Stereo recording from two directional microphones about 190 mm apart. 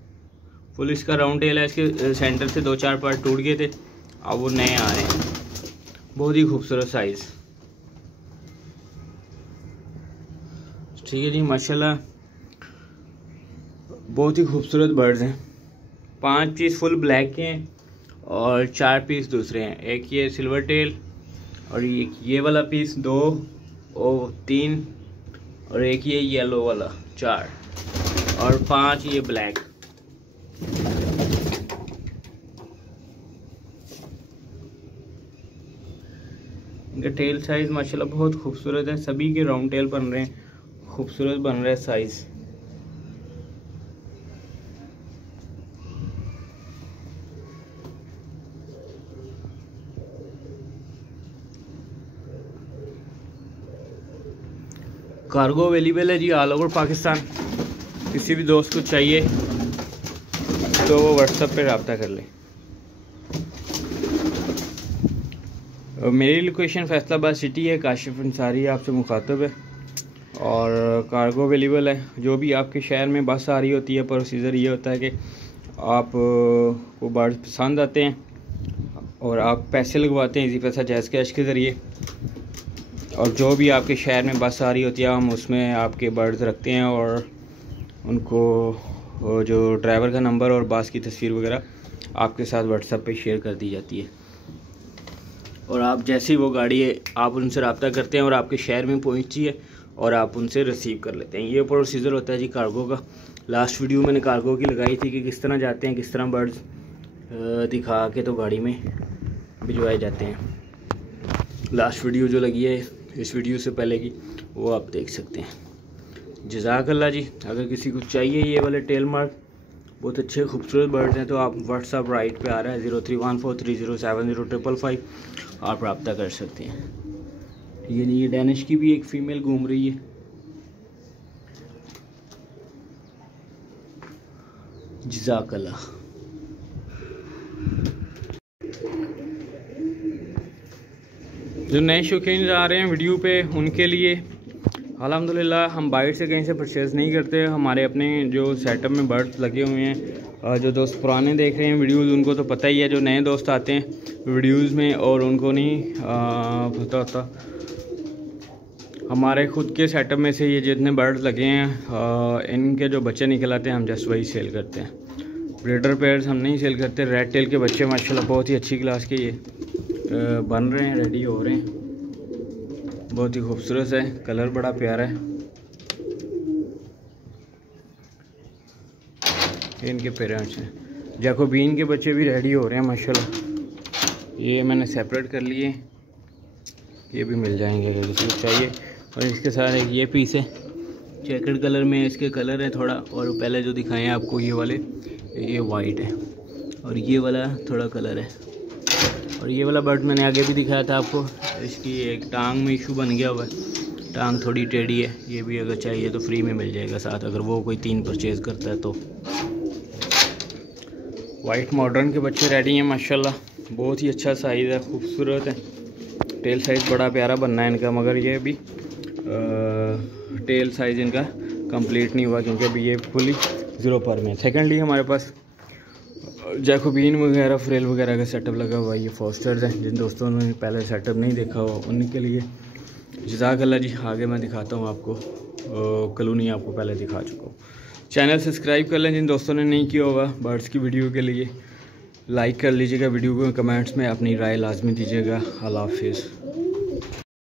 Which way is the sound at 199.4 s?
20° right (ahead or behind).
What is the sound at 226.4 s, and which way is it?
Speech, 10° right (ahead or behind).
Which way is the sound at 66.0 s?
10° right (ahead or behind).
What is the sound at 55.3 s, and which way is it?
A man's voice, centre (ahead or behind).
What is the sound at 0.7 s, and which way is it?
A man's voice, 5° left (ahead or behind).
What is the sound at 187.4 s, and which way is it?
Speech, 25° right (ahead or behind).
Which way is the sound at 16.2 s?
5° left (ahead or behind).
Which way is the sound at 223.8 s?
35° right (ahead or behind).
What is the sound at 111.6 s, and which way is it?
Speech, centre (ahead or behind).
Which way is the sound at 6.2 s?
Centre (ahead or behind).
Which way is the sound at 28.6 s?
Centre (ahead or behind).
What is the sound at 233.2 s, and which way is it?
Speech, centre (ahead or behind).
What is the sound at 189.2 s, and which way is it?
Speech, 20° right (ahead or behind).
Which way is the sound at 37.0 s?
10° right (ahead or behind).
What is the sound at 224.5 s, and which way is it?
Speech, 20° right (ahead or behind).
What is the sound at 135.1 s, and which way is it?
A man's voice, 5° right (ahead or behind).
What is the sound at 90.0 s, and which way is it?
Speech, centre (ahead or behind).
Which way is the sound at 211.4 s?
5° right (ahead or behind).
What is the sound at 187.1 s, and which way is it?
Speech, 10° right (ahead or behind).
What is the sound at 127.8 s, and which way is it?
Speech, 10° right (ahead or behind).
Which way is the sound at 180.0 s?
10° right (ahead or behind).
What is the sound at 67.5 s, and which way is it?
Speech, centre (ahead or behind).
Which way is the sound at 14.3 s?
20° right (ahead or behind).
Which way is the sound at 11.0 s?
25° right (ahead or behind).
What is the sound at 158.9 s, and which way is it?
Speech, 5° right (ahead or behind).